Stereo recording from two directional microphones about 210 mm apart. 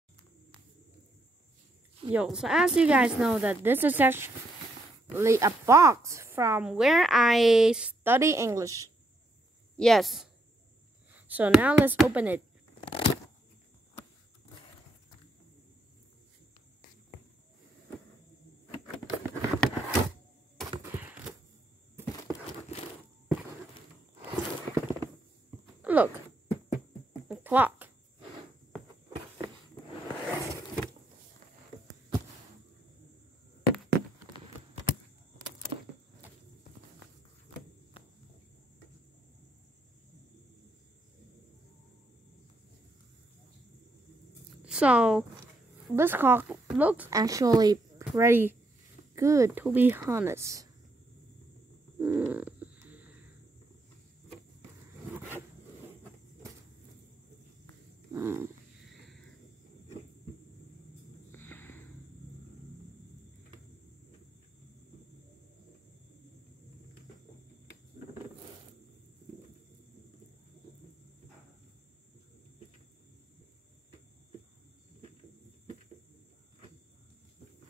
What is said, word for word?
Yo, so as you guys know that this is actually a box from where I study English. Yes. So now let's open it. Look, a clock. So, this clock looks actually pretty good, to be honest. Hmm. Hmm.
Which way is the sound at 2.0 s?
5° right (ahead or behind).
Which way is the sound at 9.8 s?
Centre (ahead or behind).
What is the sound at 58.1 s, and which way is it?
Roaring cats, 15° right (ahead or behind).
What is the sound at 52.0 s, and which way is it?
Wild animals, 5° right (ahead or behind).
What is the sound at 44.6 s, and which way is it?
Speech, 5° right (ahead or behind).